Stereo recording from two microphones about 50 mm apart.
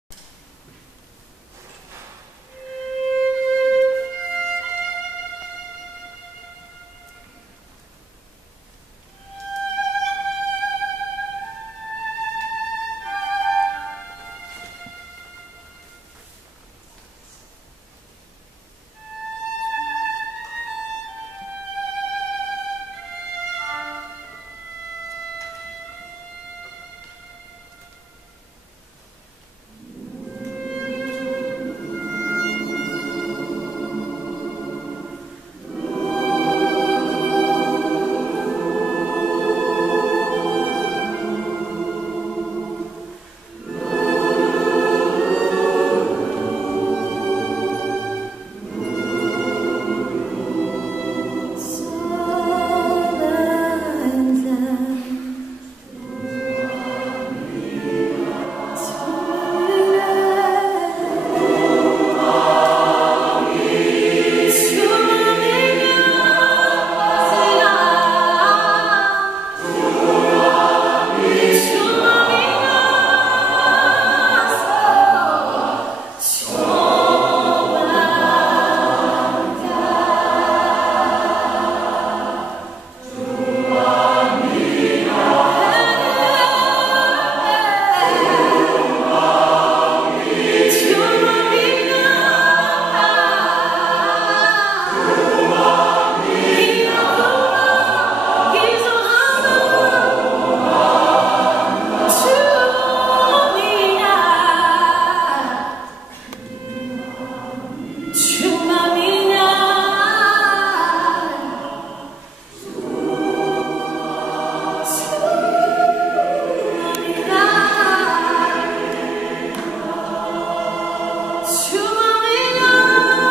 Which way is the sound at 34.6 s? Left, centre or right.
Centre.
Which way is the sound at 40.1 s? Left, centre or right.
Centre.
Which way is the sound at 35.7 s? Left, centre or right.
Centre.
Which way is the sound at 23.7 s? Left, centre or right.
Centre.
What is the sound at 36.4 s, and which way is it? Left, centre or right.
Music, centre.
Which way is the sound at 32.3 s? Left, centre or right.
Centre.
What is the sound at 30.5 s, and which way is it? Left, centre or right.
Music, centre.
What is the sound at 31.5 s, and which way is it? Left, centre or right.
Music, centre.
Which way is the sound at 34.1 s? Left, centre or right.
Centre.